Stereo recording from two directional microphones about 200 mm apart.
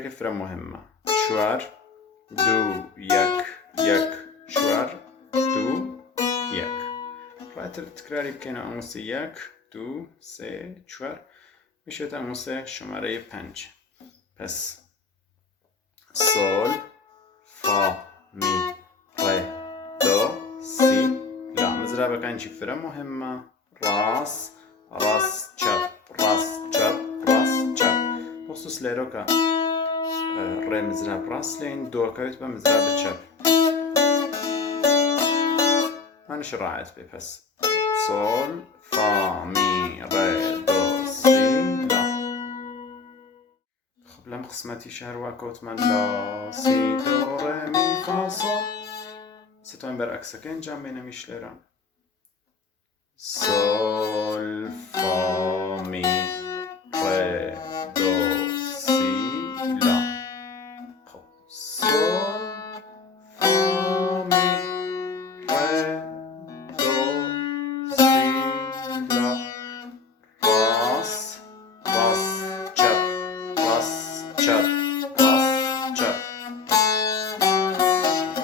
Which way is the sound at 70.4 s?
15° left (ahead or behind).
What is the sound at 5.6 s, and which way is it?
Music, 15° left (ahead or behind).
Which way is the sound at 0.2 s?
5° left (ahead or behind).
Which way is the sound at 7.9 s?
5° left (ahead or behind).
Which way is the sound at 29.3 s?
20° left (ahead or behind).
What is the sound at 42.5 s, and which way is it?
Music, 35° left (ahead or behind).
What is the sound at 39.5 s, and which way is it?
Music, 15° left (ahead or behind).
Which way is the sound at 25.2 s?
15° left (ahead or behind).